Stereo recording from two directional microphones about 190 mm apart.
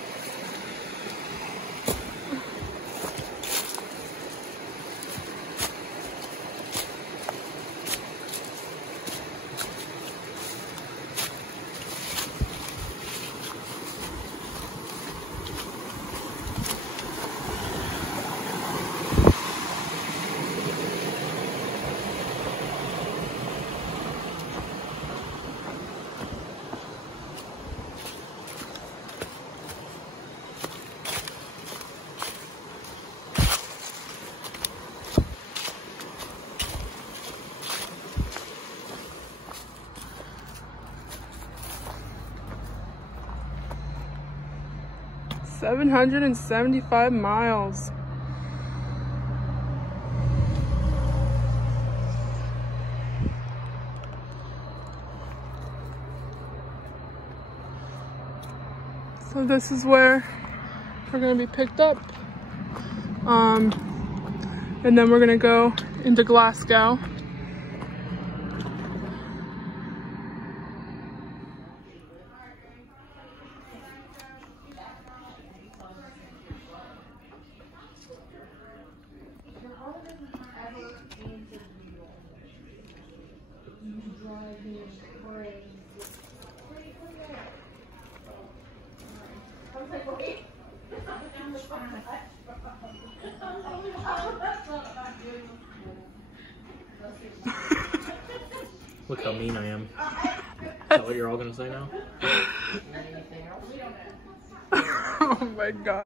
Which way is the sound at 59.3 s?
15° right (ahead or behind).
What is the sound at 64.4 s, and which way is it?
Speech, 15° right (ahead or behind).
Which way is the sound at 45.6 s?
10° right (ahead or behind).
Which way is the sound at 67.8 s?
55° right (ahead or behind).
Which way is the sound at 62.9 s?
20° right (ahead or behind).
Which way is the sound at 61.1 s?
25° right (ahead or behind).